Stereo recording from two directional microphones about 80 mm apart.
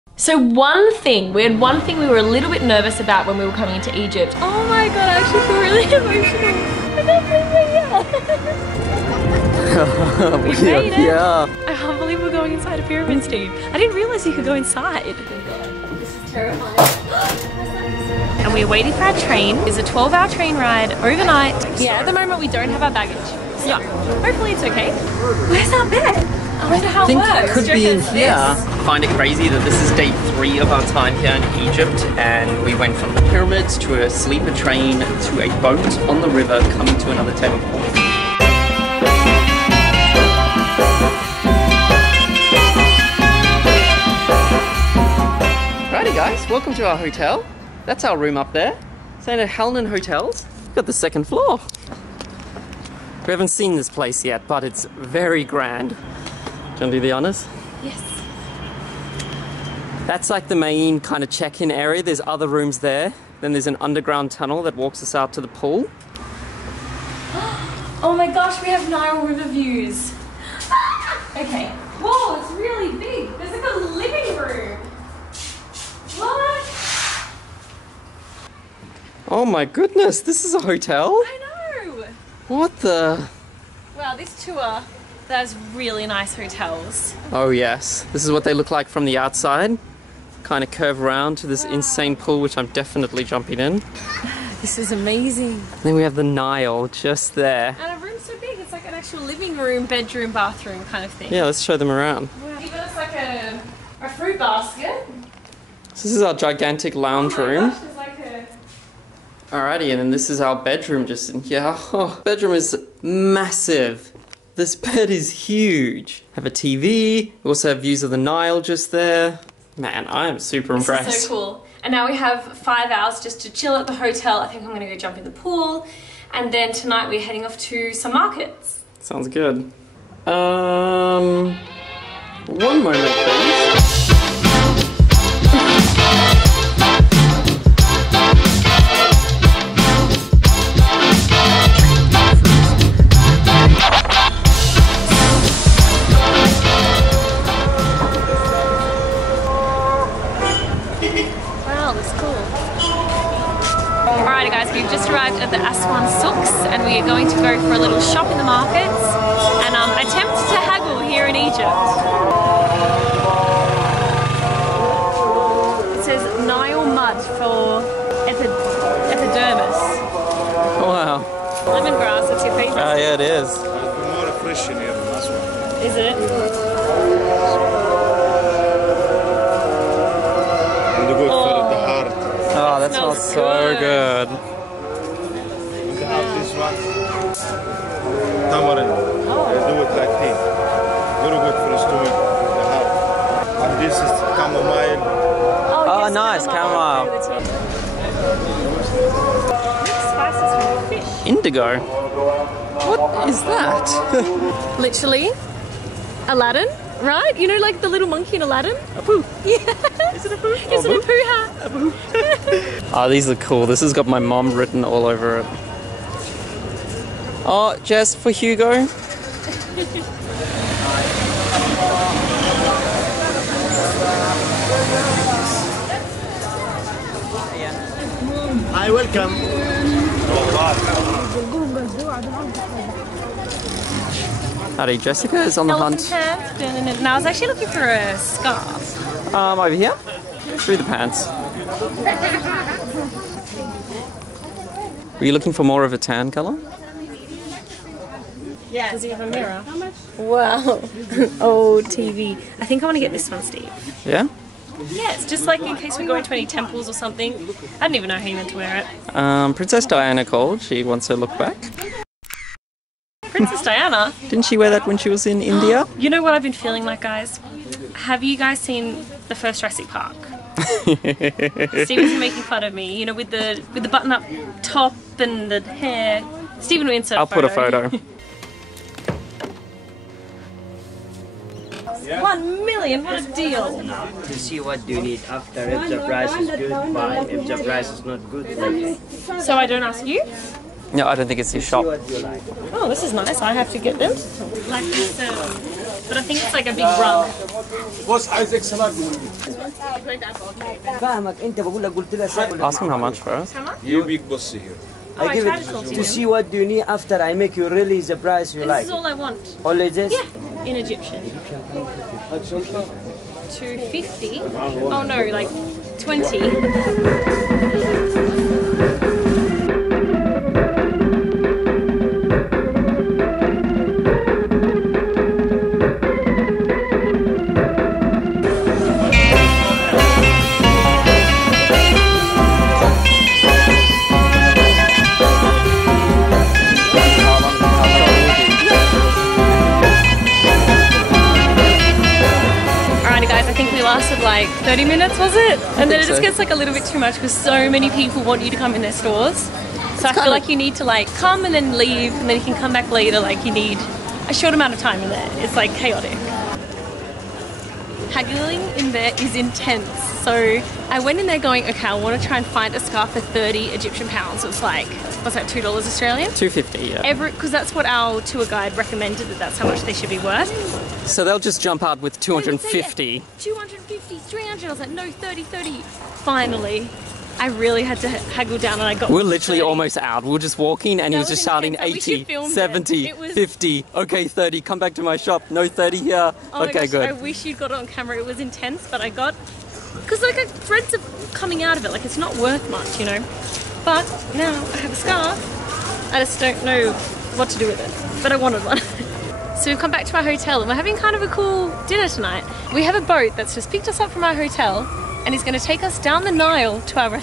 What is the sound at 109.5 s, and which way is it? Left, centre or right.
Speech, centre.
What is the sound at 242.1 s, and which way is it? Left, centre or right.
Speech, right.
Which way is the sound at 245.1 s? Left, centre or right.
Centre.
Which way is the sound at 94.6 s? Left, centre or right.
Right.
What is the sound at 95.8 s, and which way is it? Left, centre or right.
Speech, centre.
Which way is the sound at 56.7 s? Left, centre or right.
Left.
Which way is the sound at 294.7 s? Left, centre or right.
Centre.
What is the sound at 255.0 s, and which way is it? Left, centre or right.
Speech, centre.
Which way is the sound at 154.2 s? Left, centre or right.
Centre.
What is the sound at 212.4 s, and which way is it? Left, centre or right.
Speech, centre.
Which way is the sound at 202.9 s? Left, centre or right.
Centre.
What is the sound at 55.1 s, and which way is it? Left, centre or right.
Speech, centre.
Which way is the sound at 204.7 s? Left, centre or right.
Right.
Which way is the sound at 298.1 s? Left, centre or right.
Right.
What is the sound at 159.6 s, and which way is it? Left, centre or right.
Music, centre.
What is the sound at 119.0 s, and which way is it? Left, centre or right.
Speech, centre.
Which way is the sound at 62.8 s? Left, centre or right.
Left.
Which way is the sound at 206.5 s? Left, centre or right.
Right.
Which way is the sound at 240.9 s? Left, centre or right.
Centre.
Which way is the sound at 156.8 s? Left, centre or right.
Centre.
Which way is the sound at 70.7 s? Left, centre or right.
Centre.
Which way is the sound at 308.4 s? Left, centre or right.
Centre.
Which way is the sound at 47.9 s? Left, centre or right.
Centre.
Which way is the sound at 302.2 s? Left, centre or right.
Centre.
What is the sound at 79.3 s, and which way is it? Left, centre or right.
A woman's voice, centre.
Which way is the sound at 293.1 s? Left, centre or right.
Left.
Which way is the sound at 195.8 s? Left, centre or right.
Centre.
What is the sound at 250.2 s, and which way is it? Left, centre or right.
Speech, right.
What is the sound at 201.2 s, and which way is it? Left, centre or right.
Music, centre.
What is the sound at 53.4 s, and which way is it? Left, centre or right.
Speech, left.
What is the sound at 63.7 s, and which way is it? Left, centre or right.
Speech, left.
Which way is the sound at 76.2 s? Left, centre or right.
Centre.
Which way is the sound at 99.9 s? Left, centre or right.
Centre.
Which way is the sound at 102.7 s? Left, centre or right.
Centre.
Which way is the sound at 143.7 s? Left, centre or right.
Centre.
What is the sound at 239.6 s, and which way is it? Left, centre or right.
Speech, left.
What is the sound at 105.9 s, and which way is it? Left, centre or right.
Speech, centre.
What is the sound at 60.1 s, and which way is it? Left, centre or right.
Speech, left.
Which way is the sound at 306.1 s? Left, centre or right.
Left.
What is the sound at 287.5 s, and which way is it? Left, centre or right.
Speech, centre.